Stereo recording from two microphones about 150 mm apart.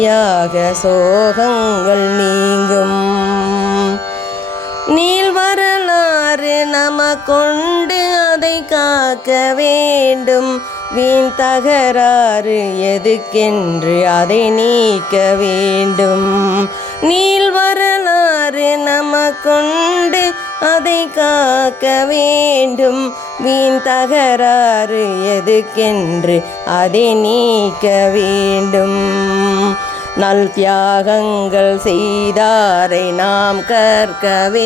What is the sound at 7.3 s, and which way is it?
Music, 10° left (ahead or behind).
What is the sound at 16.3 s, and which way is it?
Music, 15° right (ahead or behind).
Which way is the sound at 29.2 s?
5° right (ahead or behind).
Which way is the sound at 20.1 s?
15° left (ahead or behind).